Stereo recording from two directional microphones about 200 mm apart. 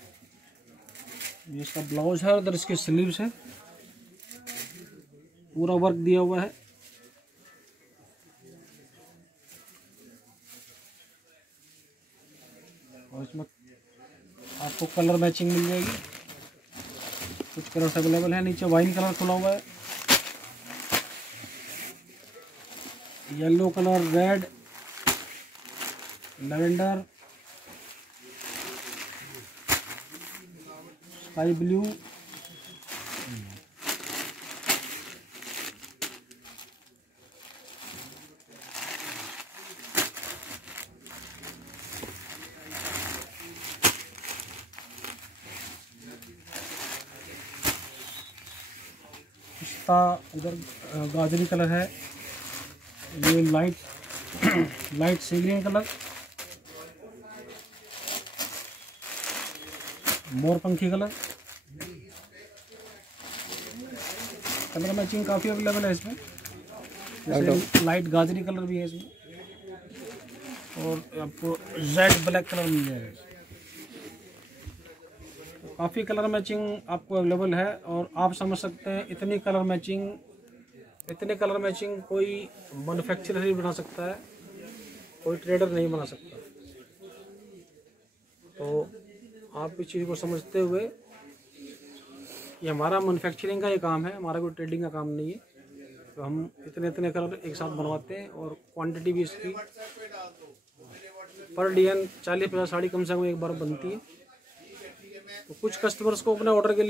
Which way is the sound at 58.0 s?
25° left (ahead or behind).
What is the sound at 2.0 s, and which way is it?
Speech, centre (ahead or behind).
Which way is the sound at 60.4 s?
10° left (ahead or behind).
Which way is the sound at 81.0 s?
Centre (ahead or behind).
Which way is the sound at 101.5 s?
5° right (ahead or behind).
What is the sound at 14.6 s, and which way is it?
Snake, 25° left (ahead or behind).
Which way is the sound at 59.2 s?
5° left (ahead or behind).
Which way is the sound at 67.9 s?
5° right (ahead or behind).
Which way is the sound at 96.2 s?
Centre (ahead or behind).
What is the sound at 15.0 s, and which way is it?
Speech, 10° left (ahead or behind).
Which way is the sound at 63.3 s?
25° left (ahead or behind).